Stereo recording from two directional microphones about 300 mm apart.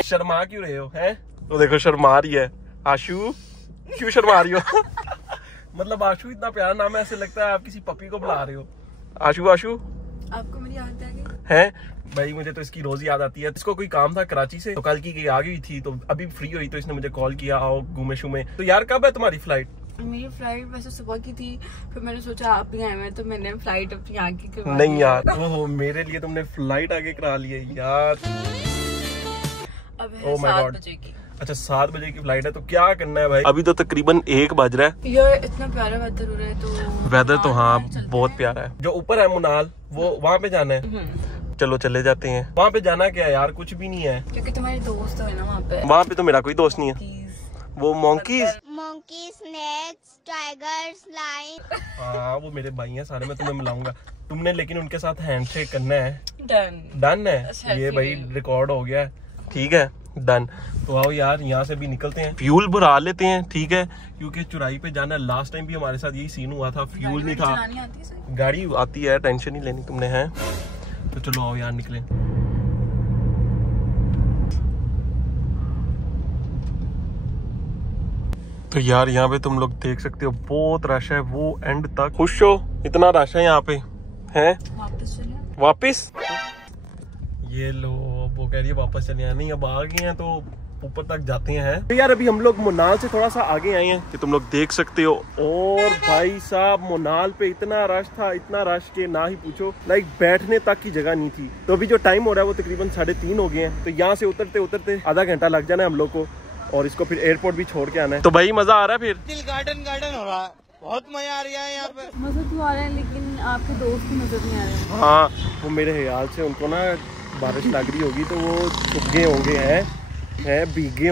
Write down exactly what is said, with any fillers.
शर्मा क्यों रहे हो हैं? तो देखो शर्मा रही है। आशु क्यों शर्मा रही हो? मतलब आशु इतना प्यारा नाम है, ऐसे लगता है आप किसी पपी को बुला रहे हो। आशु आशु आपको मेरी याद आ गई है? भाई मुझे तो इसकी रोज याद आती है। इसको कोई काम था कराची से, तो कल की आ गई थी, तो अभी फ्री हुई तो इसने मुझे कॉल किया आओ घूमे शुमे। तो यार कब है तुम्हारी फ्लाइट? मेरी फ्लाइट वैसे सुबह की थी, फिर मैंने सोचा आप भी आए हैं तो मैंने फ्लाइट अपनी आगे करवा ली। नहीं यार ओहो मेरे लिए तुमने फ्लाइट आगे करा ली है यार। अब है सात बजे की। अच्छा सात बजे की फ्लाइट है, तो क्या करना है भाई? अभी तो तकरीबन एक बज रहा है यार, इतना प्यारा वेदर हो रहा है। तो वेदर तो हाँ बहुत प्यारा है। जो ऊपर है मुनाल वो वहाँ पे जाना है, चलो चले जाते हैं। वहाँ पे जाना क्या है यार, कुछ भी नहीं है क्योंकि तुम्हारे दोस्त है ना वहाँ पे। वहाँ पे तो मेरा कोई दोस्त नहीं है। वो monkeys monkey snacks tigers line हाँ वो मेरे भाई हैं सारे, मैं तुम्हें मिलाऊंगा। तुमने लेकिन उनके साथ हैंडशेक करना है। डन डन है ये भाई, रिकॉर्ड हो गया है। ठीक है डन। तो आओ यार यहाँ से भी निकलते हैं, फ्यूल भरा लेते हैं। ठीक है क्योंकि चुराई पे जाना है। लास्ट टाइम भी हमारे साथ यही सीन हुआ था, फ्यूल नहीं था। गाड़ी आती है, टेंशन नहीं लेनी तुमने है। तो चलो आओ यार निकले। तो यार यहाँ पे तुम लोग देख सकते हो बहुत रश है, वो एंड तक। खुश हो इतना रश है यहाँ पे हैं? वापस चले वापस ये लो, वो कह रही है वापस चले। नहीं अब आ गए हैं तो ऊपर तक जाते हैं। तो यार अभी हम लोग मुनाल से थोड़ा सा आगे आए हैं कि तुम लोग देख सकते हो। और भाई साहब मुनाल पे इतना रश था, इतना रश के ना ही पूछो, लाइक बैठने तक की जगह नहीं थी। तो अभी जो टाइम हो रहा है वो तकरीबन साढ़े तीन हो गए हैं। तो यहाँ से उतरते उतरते आधा घंटा लग जाना है हम लोग को, और इसको फिर एयरपोर्ट भी छोड़ के आना है। तो भाई मजा आ रहा है? फिर दिल गार्डन गार्डन हो रहा है, बहुत मजा आ रहा है यहाँ पे। मजा तो आ रहा है लेकिन आपके दोस्त की नजर नहीं आ रहे हैं। हाँ वो मेरे ख्याल से उनको ना बारिश लग रही होगी तो वो छुप गए होंगे हैं, हैं भीगे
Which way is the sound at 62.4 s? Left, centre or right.
Centre.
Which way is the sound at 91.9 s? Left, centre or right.
Centre.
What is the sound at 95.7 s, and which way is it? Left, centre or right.
Speech, left.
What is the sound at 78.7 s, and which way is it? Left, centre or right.
Speech, centre.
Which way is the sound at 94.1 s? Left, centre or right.
Centre.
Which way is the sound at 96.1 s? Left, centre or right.
Centre.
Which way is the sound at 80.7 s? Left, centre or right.
Centre.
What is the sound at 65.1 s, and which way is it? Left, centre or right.
Speech, centre.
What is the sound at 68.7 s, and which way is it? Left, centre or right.
Speech, centre.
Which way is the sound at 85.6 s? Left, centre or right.
Centre.